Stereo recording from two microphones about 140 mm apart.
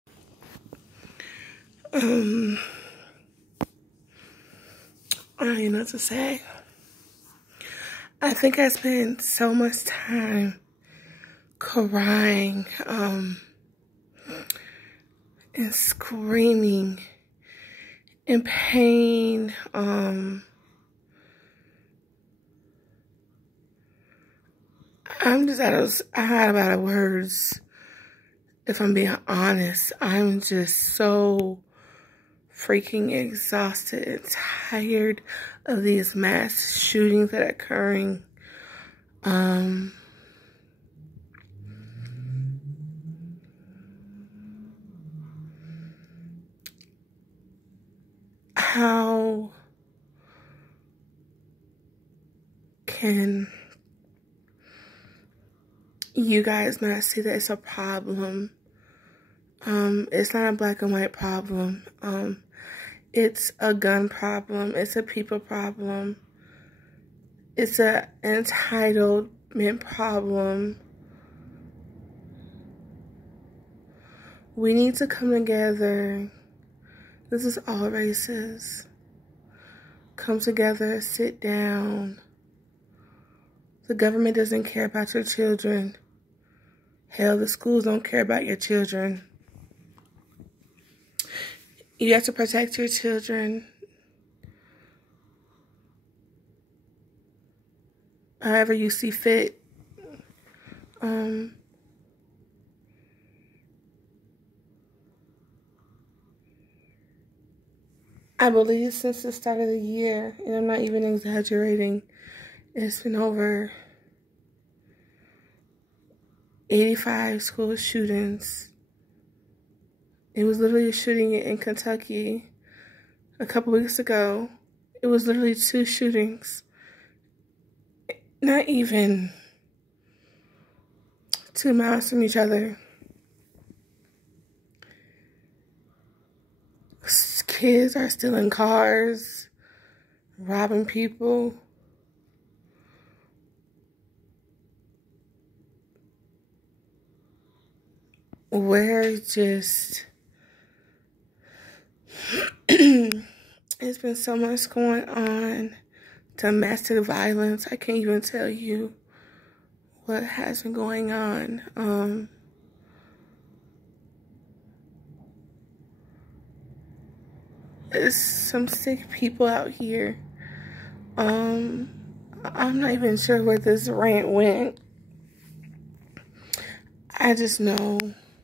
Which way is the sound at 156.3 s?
20° right (ahead or behind).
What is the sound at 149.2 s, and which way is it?
Speech, 25° right (ahead or behind).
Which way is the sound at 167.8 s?
20° right (ahead or behind).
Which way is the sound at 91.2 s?
35° right (ahead or behind).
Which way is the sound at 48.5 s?
15° right (ahead or behind).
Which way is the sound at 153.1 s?
30° right (ahead or behind).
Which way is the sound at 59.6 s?
15° right (ahead or behind).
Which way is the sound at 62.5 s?
20° right (ahead or behind).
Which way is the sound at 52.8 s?
15° right (ahead or behind).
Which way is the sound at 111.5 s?
20° right (ahead or behind).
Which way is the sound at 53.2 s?
30° right (ahead or behind).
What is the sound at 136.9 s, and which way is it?
Speech, 20° right (ahead or behind).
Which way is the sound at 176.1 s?
25° right (ahead or behind).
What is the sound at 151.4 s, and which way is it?
Throat clearing, 25° right (ahead or behind).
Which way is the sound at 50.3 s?
20° right (ahead or behind).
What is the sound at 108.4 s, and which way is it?
A woman's voice, 30° right (ahead or behind).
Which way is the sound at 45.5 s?
20° right (ahead or behind).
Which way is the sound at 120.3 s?
20° right (ahead or behind).